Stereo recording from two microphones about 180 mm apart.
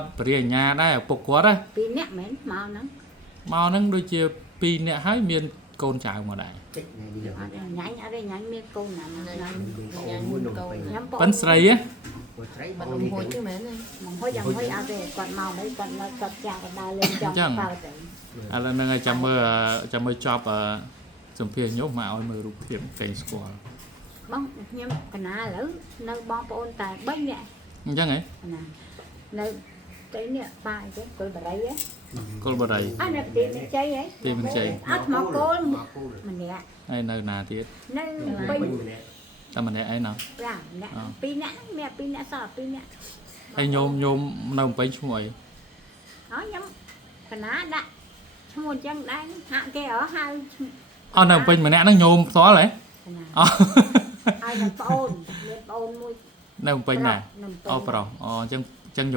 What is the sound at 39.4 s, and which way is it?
A man's voice, 25° right (ahead or behind).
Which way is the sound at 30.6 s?
10° right (ahead or behind).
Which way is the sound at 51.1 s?
20° right (ahead or behind).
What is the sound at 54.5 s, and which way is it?
Speech, 20° right (ahead or behind).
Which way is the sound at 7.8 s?
5° right (ahead or behind).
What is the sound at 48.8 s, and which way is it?
A woman's voice, 10° right (ahead or behind).